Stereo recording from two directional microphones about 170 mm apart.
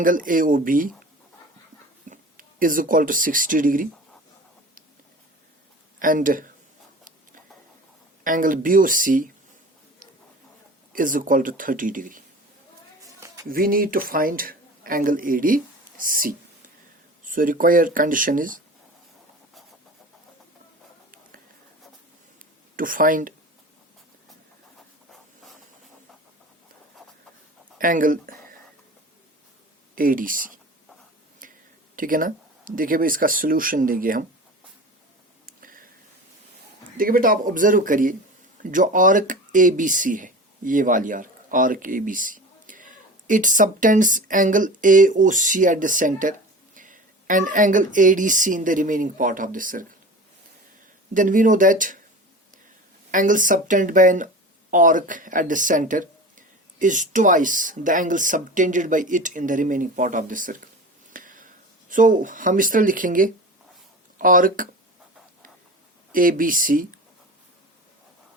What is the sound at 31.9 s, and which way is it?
Speech, 55° right (ahead or behind).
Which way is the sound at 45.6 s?
50° right (ahead or behind).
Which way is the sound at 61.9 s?
50° right (ahead or behind).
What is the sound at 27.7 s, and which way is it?
Speech, 55° right (ahead or behind).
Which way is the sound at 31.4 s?
55° right (ahead or behind).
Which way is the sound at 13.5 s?
55° right (ahead or behind).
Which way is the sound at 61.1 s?
50° right (ahead or behind).